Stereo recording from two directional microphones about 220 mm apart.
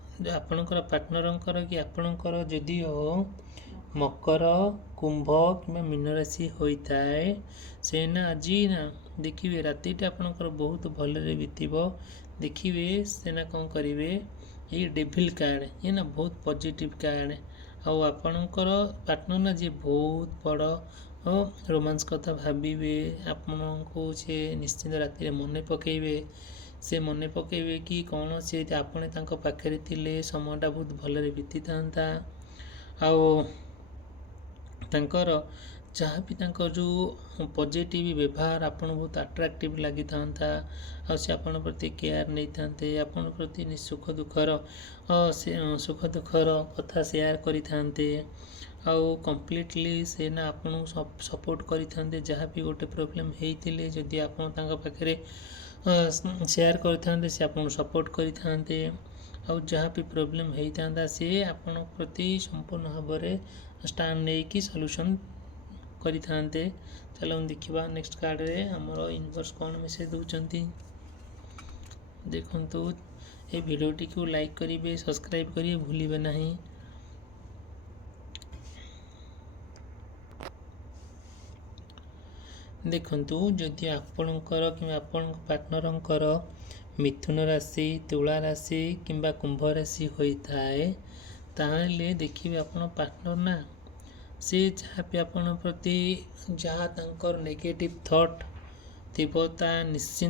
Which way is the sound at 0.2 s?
50° left (ahead or behind).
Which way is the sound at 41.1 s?
50° left (ahead or behind).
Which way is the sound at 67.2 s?
40° left (ahead or behind).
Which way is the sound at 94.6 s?
45° left (ahead or behind).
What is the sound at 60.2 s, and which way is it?
Speech, 50° left (ahead or behind).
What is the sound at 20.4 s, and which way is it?
Speech, 50° left (ahead or behind).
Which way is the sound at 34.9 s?
50° left (ahead or behind).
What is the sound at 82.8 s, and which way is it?
Speech, 45° left (ahead or behind).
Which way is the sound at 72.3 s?
50° left (ahead or behind).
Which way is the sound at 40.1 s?
50° left (ahead or behind).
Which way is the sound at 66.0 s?
55° left (ahead or behind).